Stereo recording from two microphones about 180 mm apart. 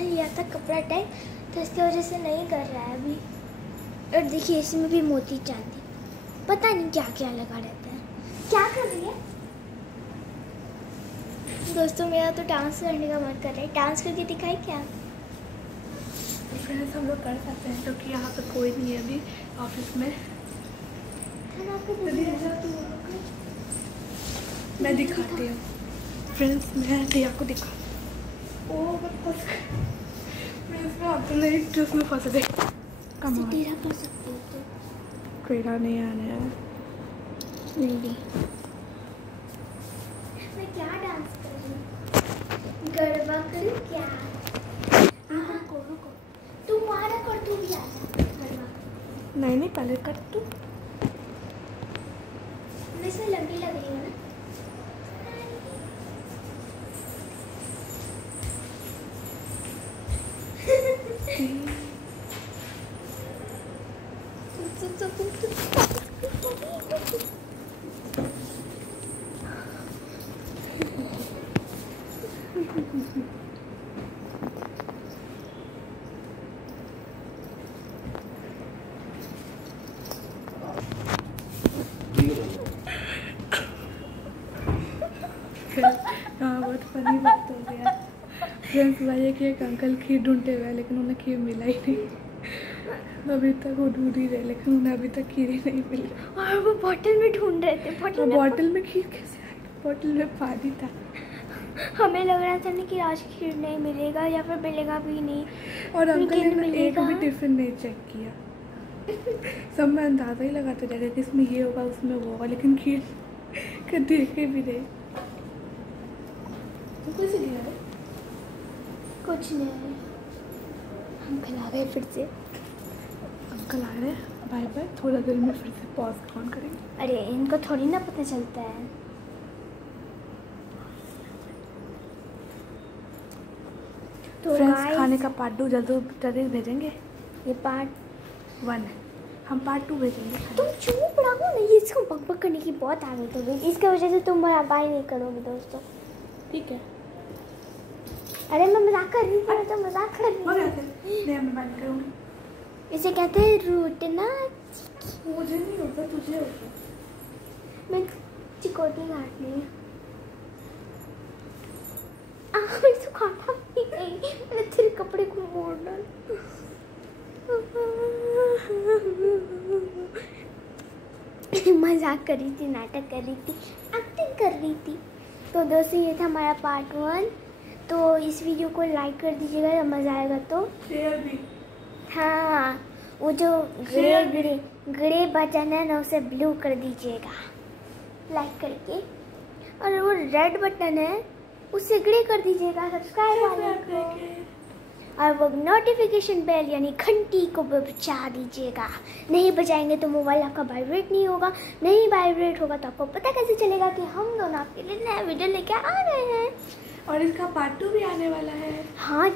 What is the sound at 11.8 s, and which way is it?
A woman's voice, 20° right (ahead or behind).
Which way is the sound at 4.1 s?
20° right (ahead or behind).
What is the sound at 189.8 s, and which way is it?
A woman's voice, 15° right (ahead or behind).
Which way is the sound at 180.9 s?
10° left (ahead or behind).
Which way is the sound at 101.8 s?
Centre (ahead or behind).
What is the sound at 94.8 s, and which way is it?
A woman's voice, 5° right (ahead or behind).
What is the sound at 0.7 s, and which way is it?
A woman's voice, 20° right (ahead or behind).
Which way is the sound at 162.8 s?
10° right (ahead or behind).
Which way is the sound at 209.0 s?
10° right (ahead or behind).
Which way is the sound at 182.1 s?
15° right (ahead or behind).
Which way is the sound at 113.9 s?
10° right (ahead or behind).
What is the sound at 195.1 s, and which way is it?
A woman's voice, 15° right (ahead or behind).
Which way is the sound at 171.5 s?
10° right (ahead or behind).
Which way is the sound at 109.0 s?
5° right (ahead or behind).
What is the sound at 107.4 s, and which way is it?
Speech, 10° right (ahead or behind).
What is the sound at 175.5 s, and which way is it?
A child's voice, 10° right (ahead or behind).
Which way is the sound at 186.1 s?
10° right (ahead or behind).